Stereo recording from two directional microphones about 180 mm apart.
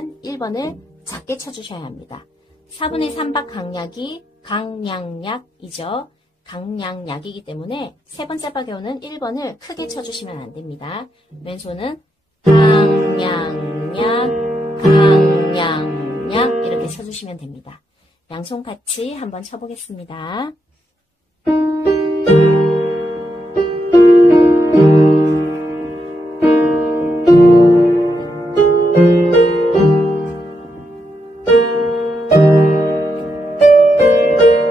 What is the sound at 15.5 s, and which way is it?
Music, 25° left (ahead or behind).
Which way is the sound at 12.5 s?
25° left (ahead or behind).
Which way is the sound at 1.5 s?
25° left (ahead or behind).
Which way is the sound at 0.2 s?
20° left (ahead or behind).